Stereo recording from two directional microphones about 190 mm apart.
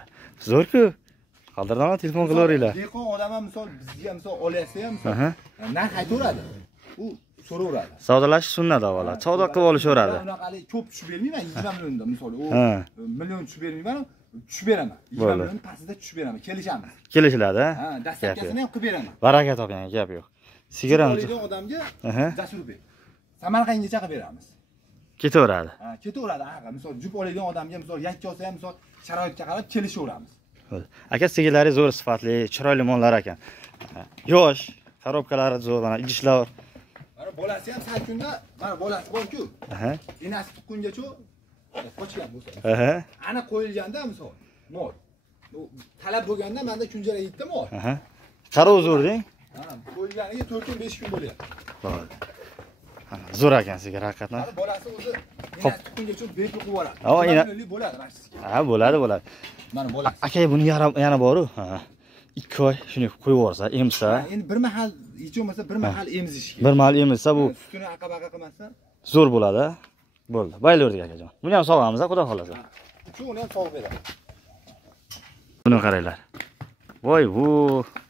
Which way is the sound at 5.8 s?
45° left (ahead or behind).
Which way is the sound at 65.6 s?
15° left (ahead or behind).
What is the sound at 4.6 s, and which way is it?
Speech, 5° left (ahead or behind).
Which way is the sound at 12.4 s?
15° left (ahead or behind).